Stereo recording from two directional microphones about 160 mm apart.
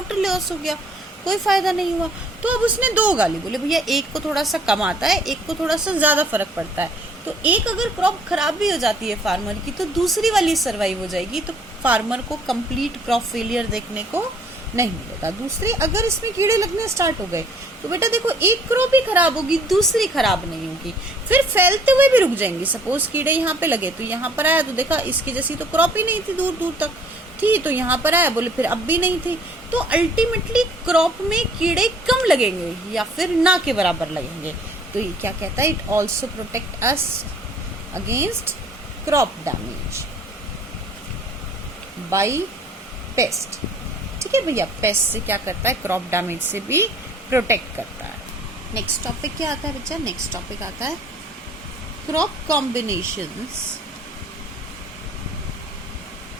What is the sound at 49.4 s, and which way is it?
A woman's voice, 20° right (ahead or behind).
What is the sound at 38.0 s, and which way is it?
A woman's voice, 15° right (ahead or behind).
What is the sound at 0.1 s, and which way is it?
A woman's voice, centre (ahead or behind).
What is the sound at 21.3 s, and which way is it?
Speech, 15° right (ahead or behind).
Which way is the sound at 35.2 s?
15° right (ahead or behind).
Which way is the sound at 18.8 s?
10° right (ahead or behind).